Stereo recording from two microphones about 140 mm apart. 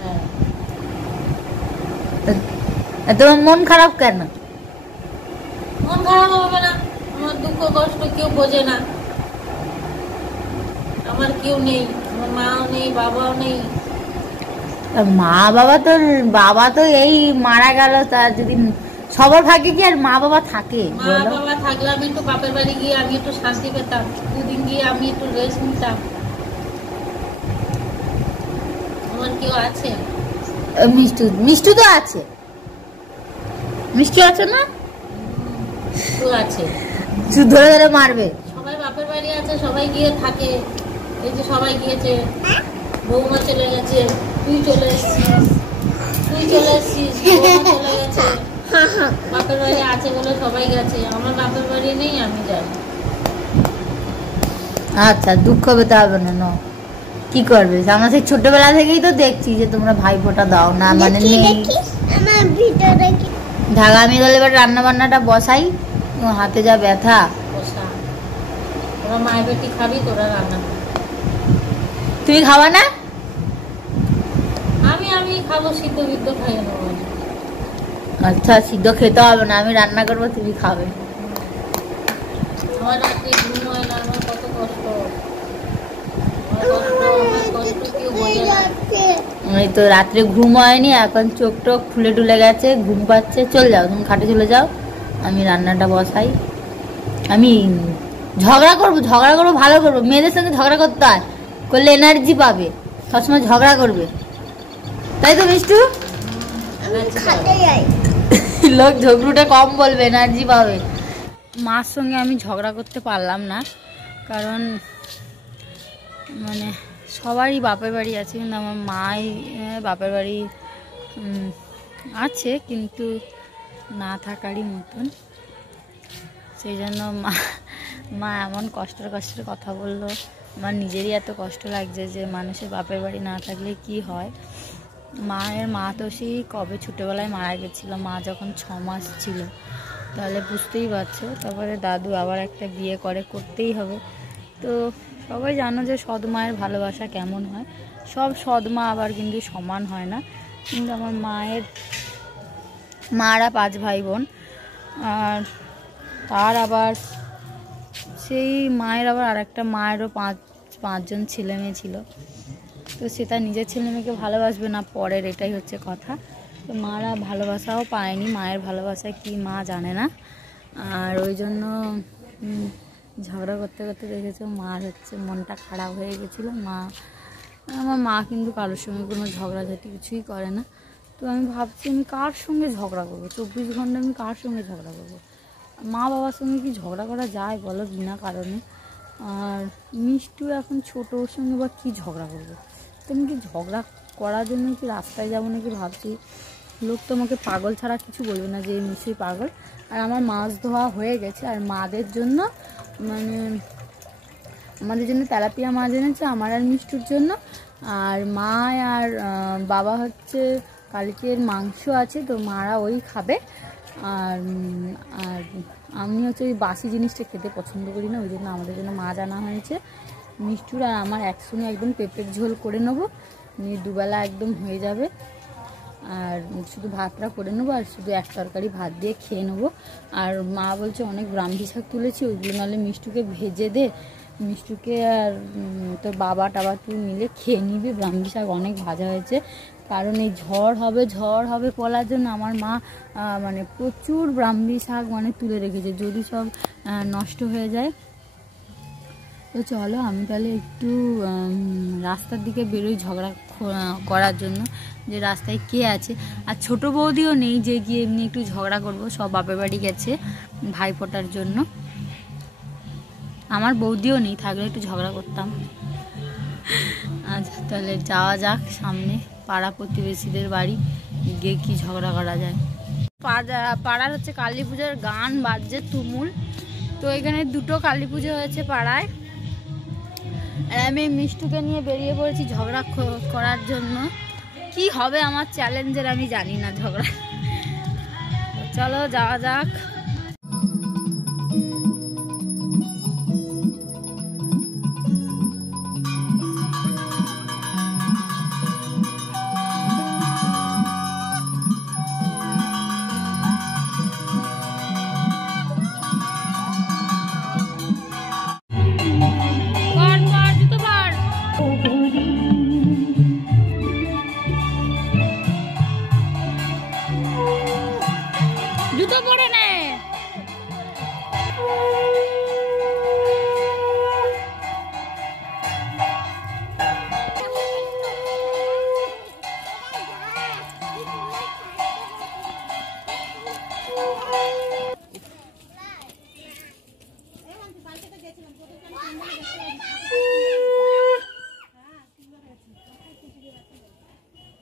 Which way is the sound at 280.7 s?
Centre (ahead or behind).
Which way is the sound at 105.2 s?
10° right (ahead or behind).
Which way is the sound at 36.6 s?
20° right (ahead or behind).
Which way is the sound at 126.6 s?
10° right (ahead or behind).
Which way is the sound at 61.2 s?
40° right (ahead or behind).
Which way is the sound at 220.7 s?
30° right (ahead or behind).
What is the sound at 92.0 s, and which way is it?
A woman's voice, 5° right (ahead or behind).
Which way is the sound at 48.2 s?
30° right (ahead or behind).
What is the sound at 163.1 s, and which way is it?
A woman's voice, 25° right (ahead or behind).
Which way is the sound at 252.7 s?
10° right (ahead or behind).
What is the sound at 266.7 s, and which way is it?
A woman's voice, 20° right (ahead or behind).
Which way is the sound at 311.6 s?
65° left (ahead or behind).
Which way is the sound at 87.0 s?
35° right (ahead or behind).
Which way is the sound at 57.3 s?
15° right (ahead or behind).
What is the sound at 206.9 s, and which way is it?
Speech, 25° right (ahead or behind).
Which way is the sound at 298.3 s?
10° right (ahead or behind).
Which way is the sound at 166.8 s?
25° right (ahead or behind).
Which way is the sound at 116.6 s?
15° right (ahead or behind).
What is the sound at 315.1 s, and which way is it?
Music, 60° left (ahead or behind).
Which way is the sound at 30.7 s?
20° right (ahead or behind).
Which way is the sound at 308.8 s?
55° left (ahead or behind).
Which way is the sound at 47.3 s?
50° right (ahead or behind).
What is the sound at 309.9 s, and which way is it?
Music, 40° right (ahead or behind).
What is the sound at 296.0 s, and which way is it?
Music, centre (ahead or behind).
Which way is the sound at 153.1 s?
10° right (ahead or behind).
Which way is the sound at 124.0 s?
10° right (ahead or behind).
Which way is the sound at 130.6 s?
15° right (ahead or behind).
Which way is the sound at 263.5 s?
20° right (ahead or behind).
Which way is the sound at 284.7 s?
5° right (ahead or behind).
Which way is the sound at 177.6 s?
5° right (ahead or behind).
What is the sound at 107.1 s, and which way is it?
Speech, 90° right.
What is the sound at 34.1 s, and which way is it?
A woman's voice, 30° right (ahead or behind).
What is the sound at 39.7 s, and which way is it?
A woman's voice, 5° right (ahead or behind).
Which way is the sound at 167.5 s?
10° right (ahead or behind).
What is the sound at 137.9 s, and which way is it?
A woman's voice, 10° right (ahead or behind).